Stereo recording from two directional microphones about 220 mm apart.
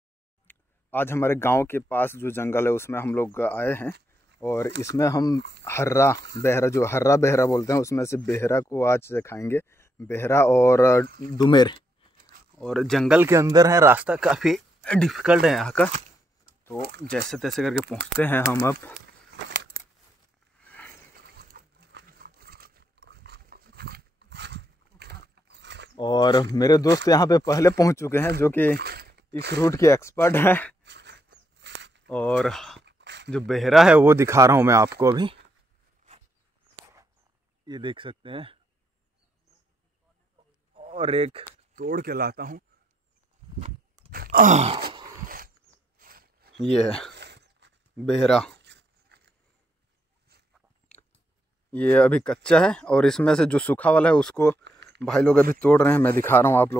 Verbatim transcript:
आज हमारे गांव के पास जो जंगल है उसमें हम लोग आए हैं और इसमें हम हर्रा बहरा, जो हर्रा बहरा बोलते हैं, उसमें से बहरा को आज खाएंगे। बहरा और डुमेर। और जंगल के अंदर है, रास्ता काफ़ी डिफ़िकल्ट है यहाँ का, तो जैसे तैसे करके पहुँचते हैं हम अब। और मेरे दोस्त यहाँ पे पहले पहुँच चुके हैं जो कि इस रूट के एक्सपर्ट हैं। और जो बहरा है वो दिखा रहा हूँ मैं आपको अभी, ये देख सकते हैं। और एक तोड़ के लाता हूँ, ये है बहरा। ये अभी कच्चा है और इसमें से जो सूखा वाला है उसको भाई लोग अभी तोड़ रहे हैं, मैं दिखा रहा हूँ आप लोग।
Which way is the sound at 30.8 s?
50° right (ahead or behind).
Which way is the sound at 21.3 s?
45° right (ahead or behind).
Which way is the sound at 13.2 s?
15° right (ahead or behind).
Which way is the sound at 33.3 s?
Centre (ahead or behind).